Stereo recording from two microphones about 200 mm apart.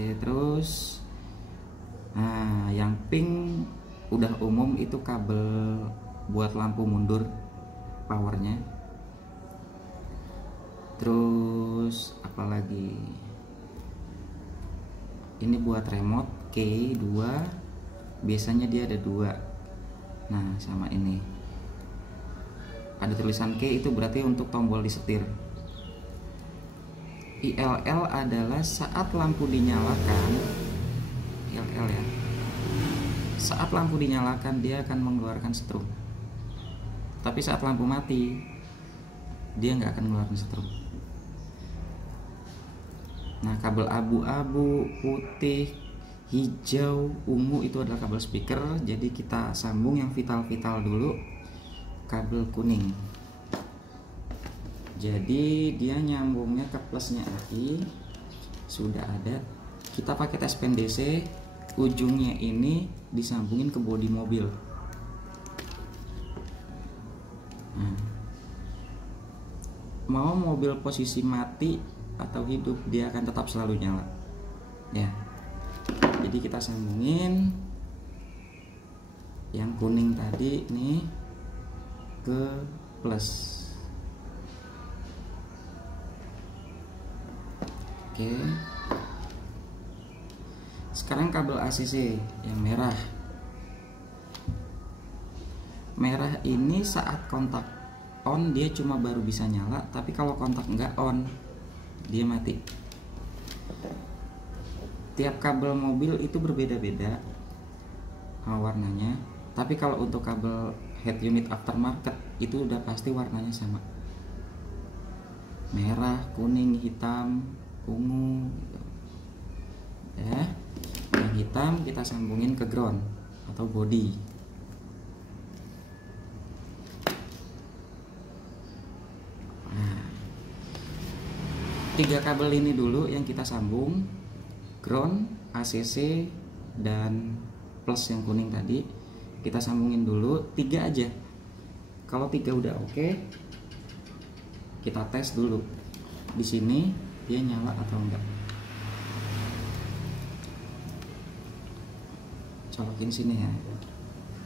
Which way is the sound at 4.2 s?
20° left (ahead or behind).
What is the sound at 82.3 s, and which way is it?
Speech, 20° left (ahead or behind).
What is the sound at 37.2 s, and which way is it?
Speech, 20° left (ahead or behind).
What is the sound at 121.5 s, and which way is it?
Speech, 20° left (ahead or behind).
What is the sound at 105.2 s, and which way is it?
Speech, 20° left (ahead or behind).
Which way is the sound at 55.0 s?
25° left (ahead or behind).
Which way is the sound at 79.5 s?
25° left (ahead or behind).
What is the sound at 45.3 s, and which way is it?
Speech, 20° left (ahead or behind).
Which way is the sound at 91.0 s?
15° left (ahead or behind).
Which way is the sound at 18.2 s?
15° left (ahead or behind).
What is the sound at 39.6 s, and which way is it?
Speech, 20° left (ahead or behind).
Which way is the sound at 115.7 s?
20° left (ahead or behind).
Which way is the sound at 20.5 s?
15° left (ahead or behind).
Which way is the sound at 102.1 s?
20° left (ahead or behind).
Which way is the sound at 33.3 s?
20° left (ahead or behind).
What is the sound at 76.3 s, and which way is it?
Speech, 25° left (ahead or behind).